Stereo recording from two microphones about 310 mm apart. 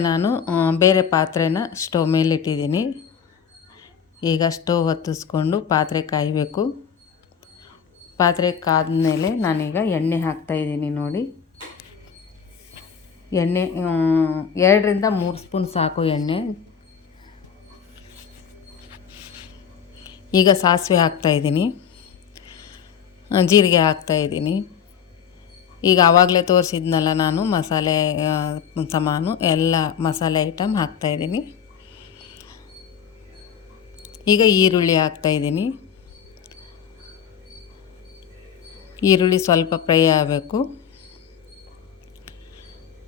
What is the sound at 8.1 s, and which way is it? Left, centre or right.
Speech, centre.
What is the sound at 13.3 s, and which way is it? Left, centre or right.
Speech, centre.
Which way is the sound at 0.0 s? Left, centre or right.
Centre.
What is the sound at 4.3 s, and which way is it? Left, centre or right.
Speech, centre.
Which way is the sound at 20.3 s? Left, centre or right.
Centre.